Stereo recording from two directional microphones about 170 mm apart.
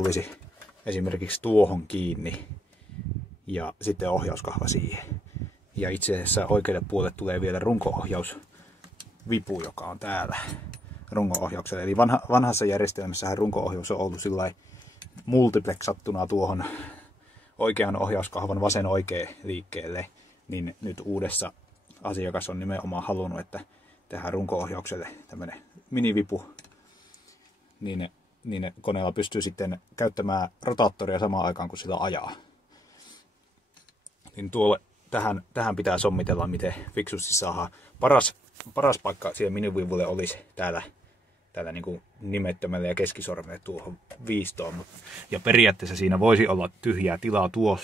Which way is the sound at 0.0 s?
15° left (ahead or behind).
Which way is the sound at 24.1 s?
10° left (ahead or behind).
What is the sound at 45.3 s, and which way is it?
Speech, 10° right (ahead or behind).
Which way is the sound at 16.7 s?
10° left (ahead or behind).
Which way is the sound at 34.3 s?
10° left (ahead or behind).